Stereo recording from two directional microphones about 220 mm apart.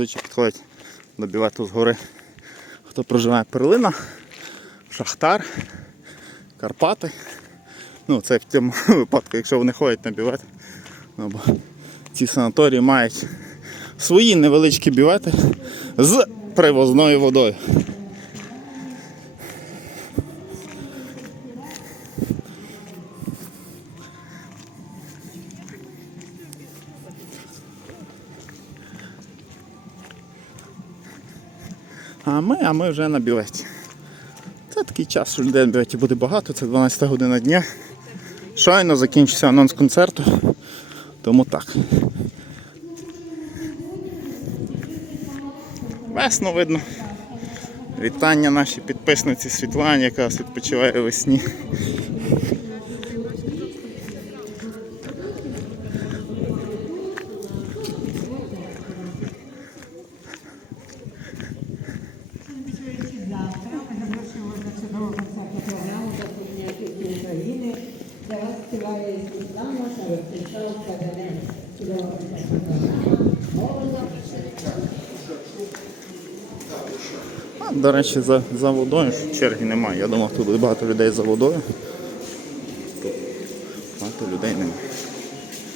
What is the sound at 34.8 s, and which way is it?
Speech, 30° right (ahead or behind).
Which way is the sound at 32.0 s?
20° right (ahead or behind).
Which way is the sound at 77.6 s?
20° right (ahead or behind).